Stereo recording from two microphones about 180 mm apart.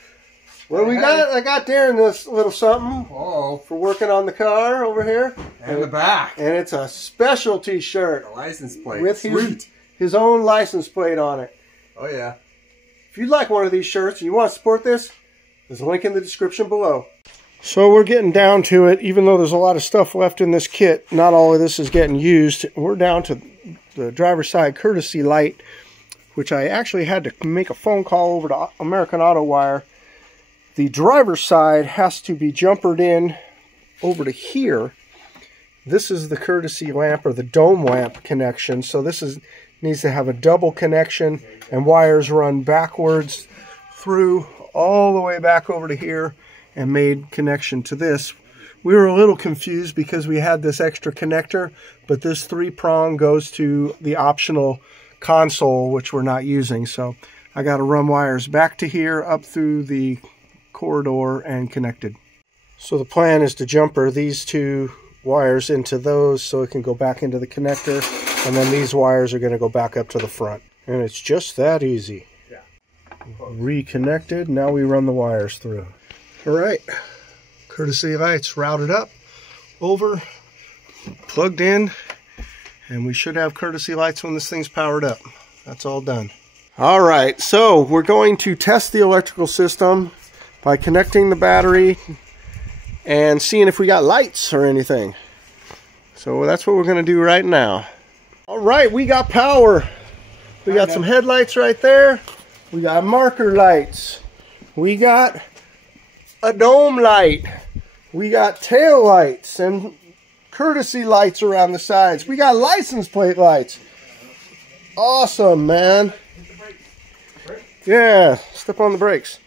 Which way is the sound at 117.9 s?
15° right (ahead or behind).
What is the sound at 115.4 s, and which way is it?
Speech, 30° right (ahead or behind).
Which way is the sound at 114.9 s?
15° right (ahead or behind).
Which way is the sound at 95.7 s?
Centre (ahead or behind).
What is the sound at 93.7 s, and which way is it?
Speech, 20° right (ahead or behind).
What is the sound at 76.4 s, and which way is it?
Speech, 20° right (ahead or behind).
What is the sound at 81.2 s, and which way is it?
Speech, 20° right (ahead or behind).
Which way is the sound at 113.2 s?
25° right (ahead or behind).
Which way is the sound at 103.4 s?
10° right (ahead or behind).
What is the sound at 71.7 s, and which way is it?
Speech, centre (ahead or behind).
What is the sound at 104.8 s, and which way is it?
Speech, 30° right (ahead or behind).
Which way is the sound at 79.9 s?
40° right (ahead or behind).